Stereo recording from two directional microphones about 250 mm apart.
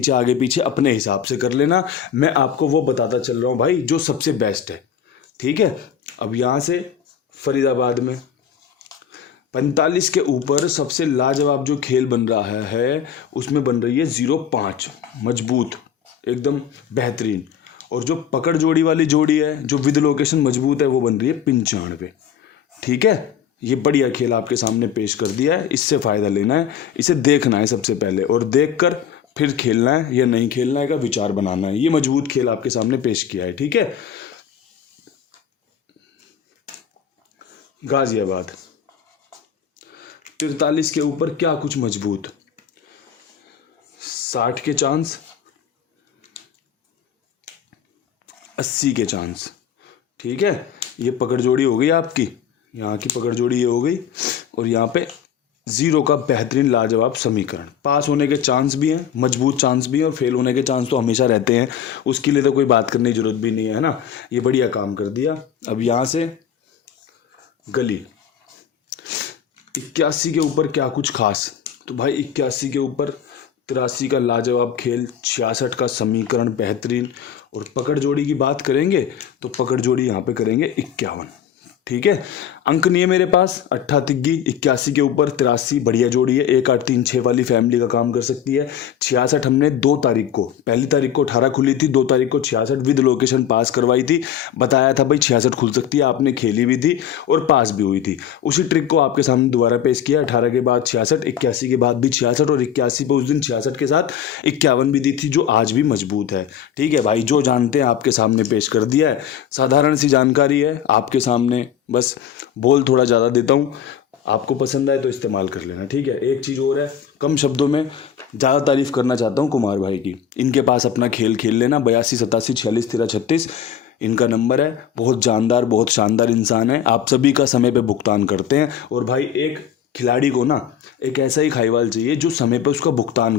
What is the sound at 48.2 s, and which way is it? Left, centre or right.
Speech, left.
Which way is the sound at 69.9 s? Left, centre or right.
Left.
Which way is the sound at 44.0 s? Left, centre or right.
Left.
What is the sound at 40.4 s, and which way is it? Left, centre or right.
Speech, left.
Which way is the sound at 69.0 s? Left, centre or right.
Left.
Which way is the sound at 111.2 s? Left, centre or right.
Left.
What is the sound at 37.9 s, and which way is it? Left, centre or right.
Speech, left.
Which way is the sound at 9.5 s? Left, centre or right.
Left.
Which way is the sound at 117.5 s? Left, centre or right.
Centre.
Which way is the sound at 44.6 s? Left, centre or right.
Left.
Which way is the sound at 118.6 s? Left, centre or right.
Centre.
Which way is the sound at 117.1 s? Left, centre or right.
Left.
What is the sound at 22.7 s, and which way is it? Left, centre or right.
Speech, left.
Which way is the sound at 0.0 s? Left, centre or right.
Left.